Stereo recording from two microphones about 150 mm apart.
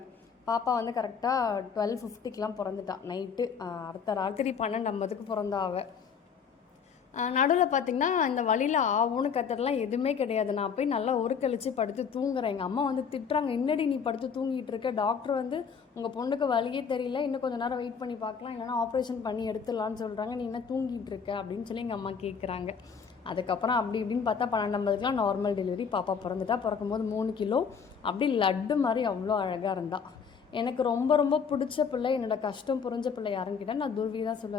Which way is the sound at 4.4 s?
45° left (ahead or behind).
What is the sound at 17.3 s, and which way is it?
A woman's voice, 30° left (ahead or behind).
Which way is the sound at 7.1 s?
55° left (ahead or behind).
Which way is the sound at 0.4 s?
25° left (ahead or behind).